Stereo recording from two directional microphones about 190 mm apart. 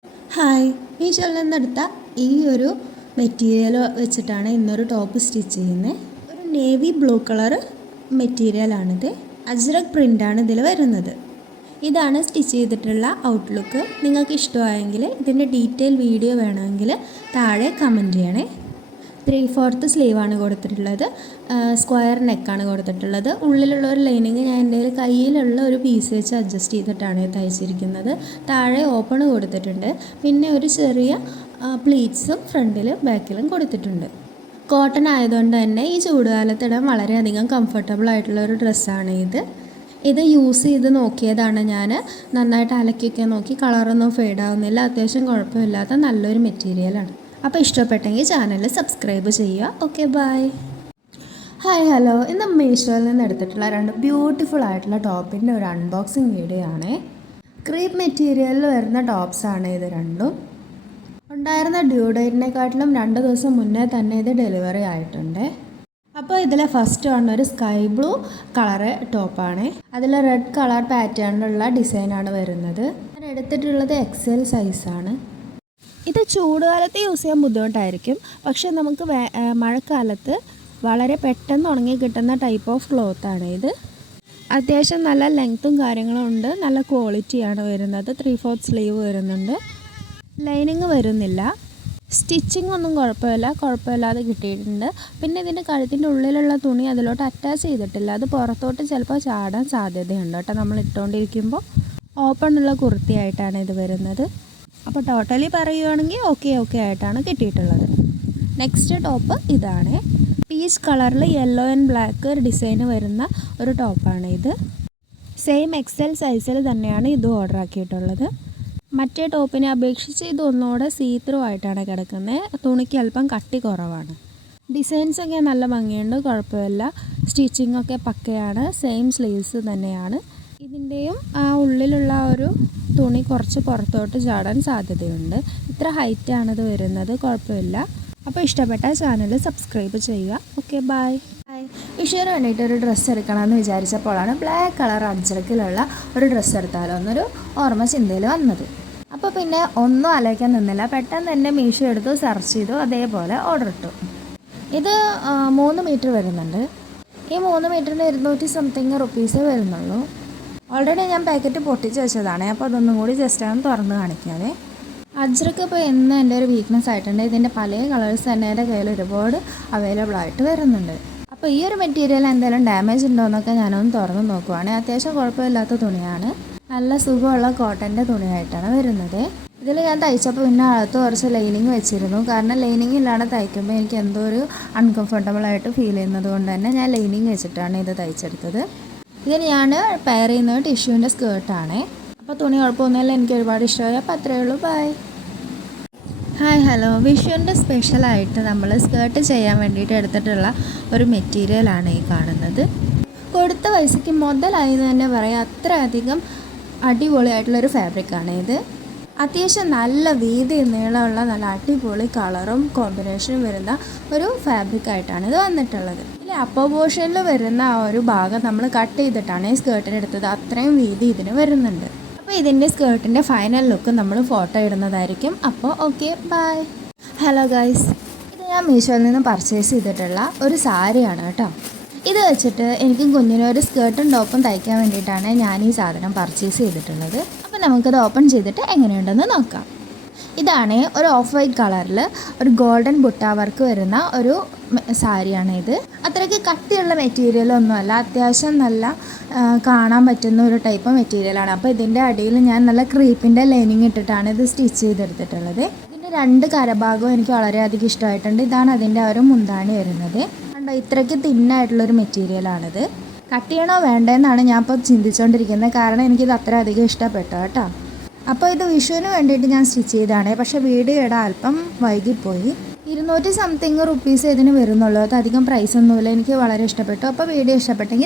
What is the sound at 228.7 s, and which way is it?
A woman's voice, 15° right (ahead or behind).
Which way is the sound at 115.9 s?
35° right (ahead or behind).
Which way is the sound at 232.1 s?
25° right (ahead or behind).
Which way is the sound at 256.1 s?
20° right (ahead or behind).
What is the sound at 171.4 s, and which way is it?
A woman's voice, 25° right (ahead or behind).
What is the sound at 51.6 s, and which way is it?
A woman's voice, 25° right (ahead or behind).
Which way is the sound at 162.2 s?
15° right (ahead or behind).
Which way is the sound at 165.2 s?
30° right (ahead or behind).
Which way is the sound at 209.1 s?
25° right (ahead or behind).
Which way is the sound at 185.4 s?
15° right (ahead or behind).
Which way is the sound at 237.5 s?
25° right (ahead or behind).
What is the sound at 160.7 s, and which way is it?
A woman's voice, 25° right (ahead or behind).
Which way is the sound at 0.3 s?
35° right (ahead or behind).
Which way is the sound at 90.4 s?
35° right (ahead or behind).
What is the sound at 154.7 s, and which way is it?
A woman's voice, 25° right (ahead or behind).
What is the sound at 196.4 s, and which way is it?
A woman's voice, 35° right (ahead or behind).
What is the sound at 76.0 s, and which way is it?
Speech, 45° right (ahead or behind).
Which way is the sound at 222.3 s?
35° right (ahead or behind).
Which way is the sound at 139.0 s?
40° right (ahead or behind).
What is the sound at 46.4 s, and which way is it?
A woman's voice, 25° right (ahead or behind).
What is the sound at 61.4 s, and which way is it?
A woman's voice, 20° right (ahead or behind).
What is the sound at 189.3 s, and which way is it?
A woman's voice, 25° right (ahead or behind).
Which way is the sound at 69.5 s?
30° right (ahead or behind).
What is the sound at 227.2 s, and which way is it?
A woman's voice, 35° right (ahead or behind).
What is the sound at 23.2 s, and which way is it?
A woman's voice, 30° right (ahead or behind).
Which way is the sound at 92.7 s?
25° right (ahead or behind).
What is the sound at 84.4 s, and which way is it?
Speech, 45° right (ahead or behind).